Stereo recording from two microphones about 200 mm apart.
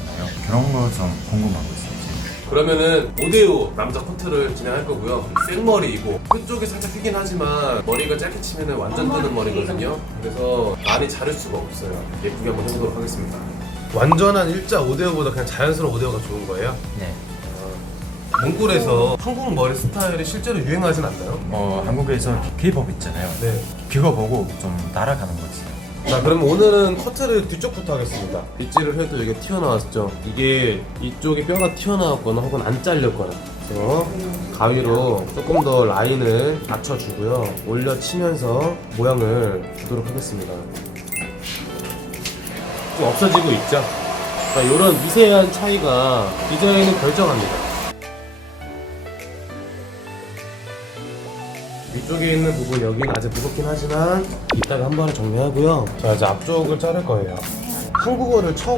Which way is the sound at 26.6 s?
15° left (ahead or behind).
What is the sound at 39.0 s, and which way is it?
Speech, 15° left (ahead or behind).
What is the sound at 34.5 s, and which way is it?
Speech, 20° left (ahead or behind).